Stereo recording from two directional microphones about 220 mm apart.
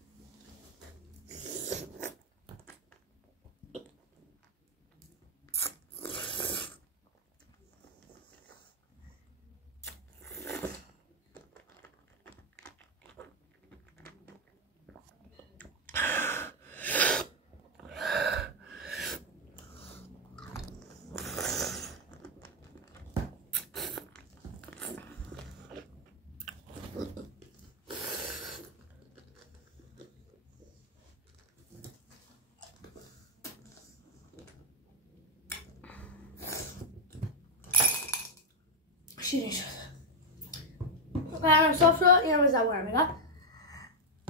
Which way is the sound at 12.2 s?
5° left (ahead or behind).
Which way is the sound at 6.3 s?
20° left (ahead or behind).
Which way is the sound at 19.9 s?
10° left (ahead or behind).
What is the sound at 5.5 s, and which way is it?
Biting, 10° left (ahead or behind).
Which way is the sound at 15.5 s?
10° left (ahead or behind).